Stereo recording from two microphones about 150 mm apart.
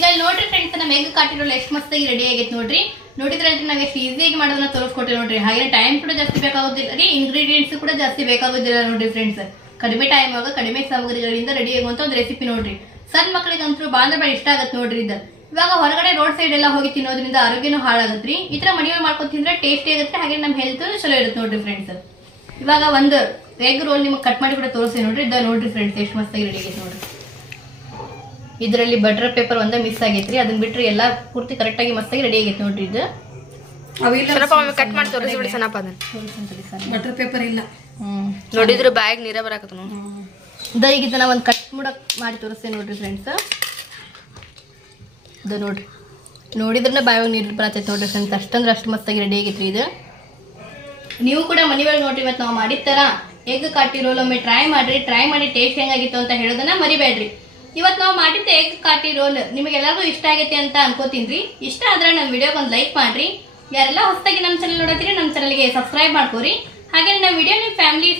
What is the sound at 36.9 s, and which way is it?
A woman's voice, 90° right.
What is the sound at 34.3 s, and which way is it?
A woman's voice, centre (ahead or behind).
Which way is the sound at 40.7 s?
10° right (ahead or behind).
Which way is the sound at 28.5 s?
5° right (ahead or behind).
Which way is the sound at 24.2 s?
20° right (ahead or behind).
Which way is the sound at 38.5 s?
5° right (ahead or behind).